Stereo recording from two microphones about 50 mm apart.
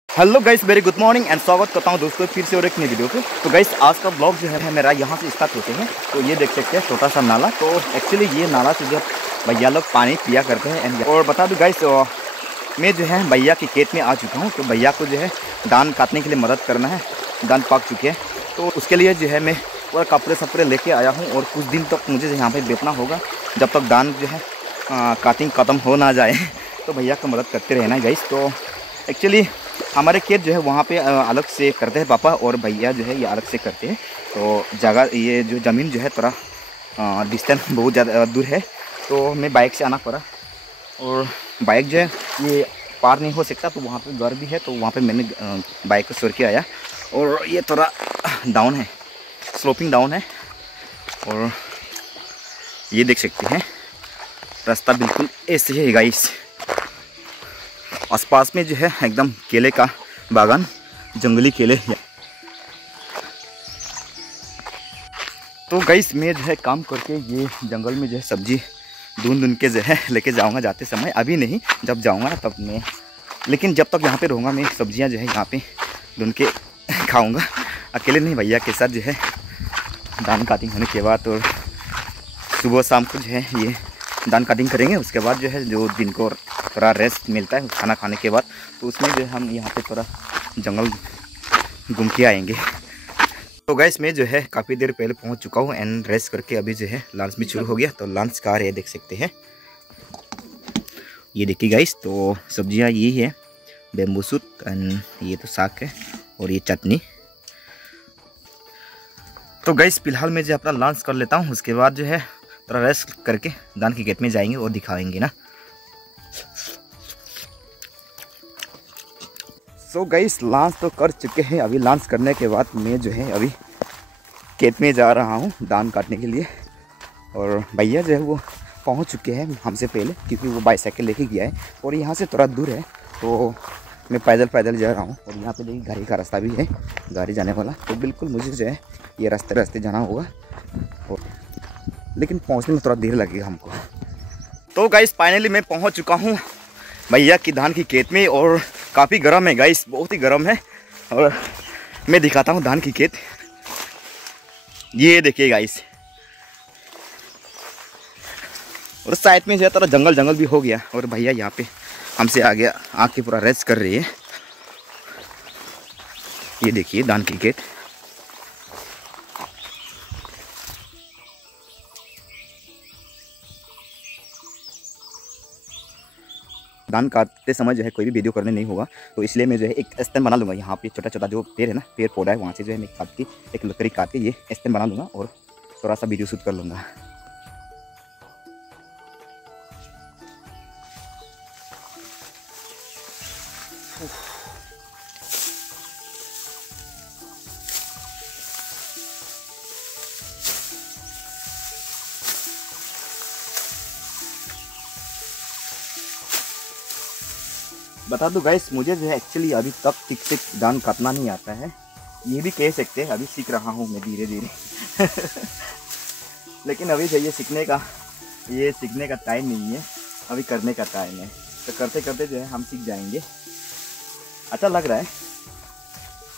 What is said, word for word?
Hello guys, very good morning and स्वागत करता हूं दोस्तों फिर से और एक नई वीडियो पे। तो गाइस आज का ब्लॉग जो है मेरा यहाँ से स्टार्ट होते हैं। तो ये देख सकते हैं छोटा सा नाला। तो एक्चुअली ये नाला से जब भैया लोग पानी पिया करते हैं। एंड और बता दूं गाइस, मैं जो है भैया के खेत में आ चुका हूँ। तो भैया को जो है धान काटने के लिए मदद करना है। धान पक चुके हैं तो उसके लिए जो है मैं पूरा कपड़े सपड़े लेके आया हूँ। और कुछ दिन तक मुझे यहाँ पर बैठना होगा जब तक धान जो है काटिंग ख़त्म हो ना जाए। तो भैया को मदद करते रहना है गाइस। तो एक्चुअली हमारे खेत जो है वहाँ पे अलग से करते हैं पापा, और भैया जो है ये अलग से करते हैं। तो जगह ये जो ज़मीन जो है थोड़ा डिस्टेंस बहुत ज़्यादा दूर है, तो मैं बाइक से आना पड़ा। और बाइक जो है ये पार नहीं हो सकता, तो वहाँ पे घर भी है, तो वहाँ पे मैंने बाइक को छोड़ के आया। और ये थोड़ा डाउन है, स्लोपिंग डाउन है। और ये देख सकते हैं रास्ता बिल्कुल ऐसे है गाइस। आसपास में जो है एकदम केले का बागान, जंगली केले। तो गाइस मैं जो है काम करके ये जंगल में जो है सब्जी ढूंढ ढूंढ के जो है लेके जाऊंगा जाते समय। अभी नहीं, जब जाऊंगा ना तब मैं, लेकिन जब तक यहाँ पे रहूँगा मैं सब्जियाँ जो है यहाँ पे ढूंढ के खाऊँगा। अकेले नहीं, भैया के साथ जो है धान काटिंग होने के बाद। और सुबह शाम को जो है ये धान काटिंग करेंगे। उसके बाद जो है जो दिन को थोड़ा रेस्ट मिलता है खाना खाने के बाद, तो उसमें जो है हम यहाँ पे थोड़ा जंगल घूम के आएंगे। तो गाइस मैं जो है काफ़ी देर पहले पहुँच चुका हूँ एंड रेस्ट करके अभी जो है लंच भी शुरू हो गया। तो लंच का है देख सकते हैं, ये देखिए गाइस। तो सब्जियाँ यही है, बेम्बू सूट एंड ये तो साग है और ये चटनी। तो गाइस फिलहाल मैं जो अपना लंच कर लेता हूँ, उसके बाद जो है थोड़ा रेस्ट करके धान के खेत में जाएंगे और दिखाएंगे ना। सो गाइस लंच तो कर चुके हैं। अभी लंच करने के बाद मैं जो है अभी खेत में जा रहा हूँ धान काटने के लिए। और भैया जो है वो पहुँच चुके हैं हमसे पहले, क्योंकि वो बाइसाइकिल लेके गया है और यहाँ से थोड़ा दूर है। तो मैं पैदल पैदल जा रहा हूँ। और यहाँ पे देखिए गाड़ी का रास्ता भी है, गाड़ी जाने वाला। तो बिल्कुल मुझे जो है ये रास्ते रास्ते जाना होगा, और लेकिन पहुँचने में थोड़ा देर लगेगा हमको। तो गाइस फाइनली मैं पहुँच चुका हूँ भैया की धान की खेत में। और काफ़ी गर्म है गाइस, बहुत ही गर्म है। और मैं दिखाता हूँ धान की खेत, ये देखिए गाइस। और साइड में जो है थोड़ा जंगल जंगल भी हो गया। और भैया यहाँ पे हमसे आ गया आके पूरा रेस्ट कर रही है। ये देखिए धान की खेत। धान काटते समय जो है कोई भी वीडियो करने नहीं होगा, तो इसलिए मैं जो है एक स्टैंड बना लूँगा। यहाँ पे छोटा छोटा जो पेड़ है ना, पेड़ पौधा है, वहाँ से जो है मैं काट के एक लकड़ी काट के ये स्टैंड बना लूँगा और थोड़ा सा वीडियो शूट कर लूँगा। बता दूं गाइस, मुझे जो है एक्चुअली अभी तक ठीक से धान काटना नहीं आता है, ये भी कह सकते हैं। अभी सीख रहा हूँ मैं धीरे धीरे। लेकिन अभी जो ये सीखने का ये सीखने का टाइम नहीं है, अभी करने का टाइम है। तो करते करते जो है हम सीख जाएंगे। अच्छा लग रहा है।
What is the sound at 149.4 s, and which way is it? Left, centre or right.
Speech, right.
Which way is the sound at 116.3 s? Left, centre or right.
Right.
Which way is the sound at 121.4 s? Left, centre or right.
Right.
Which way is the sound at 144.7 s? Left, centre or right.
Right.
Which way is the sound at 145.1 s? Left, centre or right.
Centre.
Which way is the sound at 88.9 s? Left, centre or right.
Right.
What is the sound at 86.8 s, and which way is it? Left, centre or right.
Speech, right.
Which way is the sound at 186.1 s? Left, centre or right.
Left.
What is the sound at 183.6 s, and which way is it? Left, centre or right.
Speech, left.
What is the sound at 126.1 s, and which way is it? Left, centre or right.
Speech, right.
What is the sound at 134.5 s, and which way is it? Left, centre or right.
Speech, right.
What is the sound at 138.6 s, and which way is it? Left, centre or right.
Speech, right.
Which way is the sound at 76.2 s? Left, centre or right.
Centre.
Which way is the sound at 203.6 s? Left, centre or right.
Left.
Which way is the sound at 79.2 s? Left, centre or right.
Right.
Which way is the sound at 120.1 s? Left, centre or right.
Right.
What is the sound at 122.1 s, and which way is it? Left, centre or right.
Speech, right.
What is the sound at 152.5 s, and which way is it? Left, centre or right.
Speech, centre.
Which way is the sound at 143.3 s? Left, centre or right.
Right.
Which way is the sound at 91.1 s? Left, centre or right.
Centre.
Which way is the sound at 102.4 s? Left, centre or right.
Right.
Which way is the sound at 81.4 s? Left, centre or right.
Centre.